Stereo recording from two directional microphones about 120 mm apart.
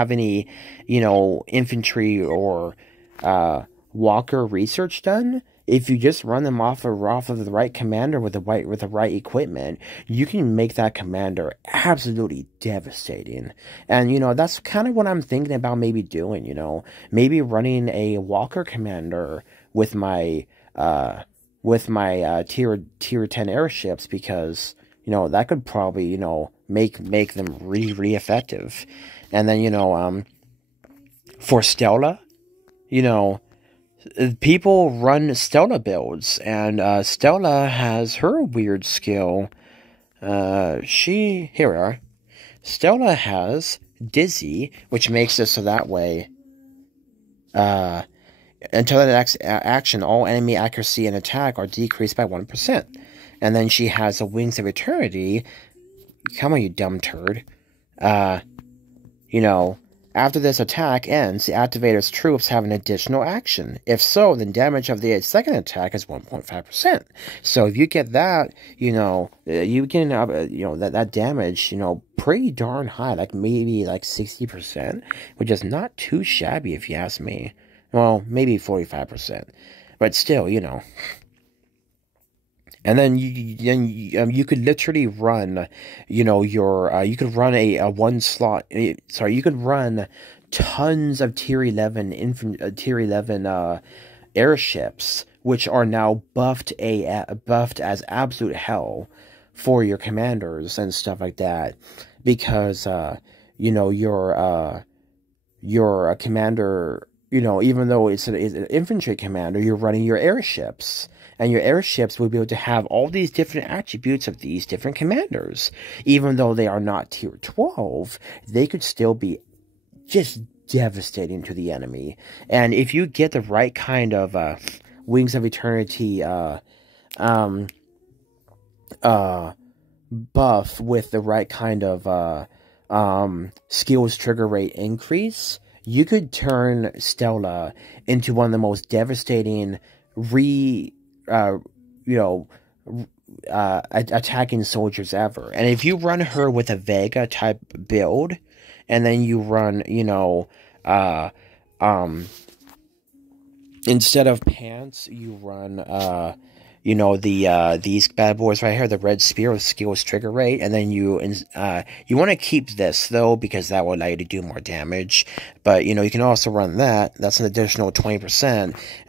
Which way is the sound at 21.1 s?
15° right (ahead or behind).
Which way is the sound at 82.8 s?
30° right (ahead or behind).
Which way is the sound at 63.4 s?
20° right (ahead or behind).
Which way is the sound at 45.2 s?
Centre (ahead or behind).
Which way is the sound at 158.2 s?
20° right (ahead or behind).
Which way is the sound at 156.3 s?
5° right (ahead or behind).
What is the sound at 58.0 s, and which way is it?
Speech, 10° right (ahead or behind).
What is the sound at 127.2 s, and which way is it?
Speech, 35° right (ahead or behind).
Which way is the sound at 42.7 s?
30° right (ahead or behind).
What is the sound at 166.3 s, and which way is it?
Speech, 35° right (ahead or behind).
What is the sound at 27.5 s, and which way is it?
Speech, 10° right (ahead or behind).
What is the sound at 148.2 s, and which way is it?
Speech, 25° right (ahead or behind).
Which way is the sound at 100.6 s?
35° right (ahead or behind).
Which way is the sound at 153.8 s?
45° right (ahead or behind).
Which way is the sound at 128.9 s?
35° right (ahead or behind).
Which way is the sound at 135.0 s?
55° right (ahead or behind).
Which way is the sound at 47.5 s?
30° right (ahead or behind).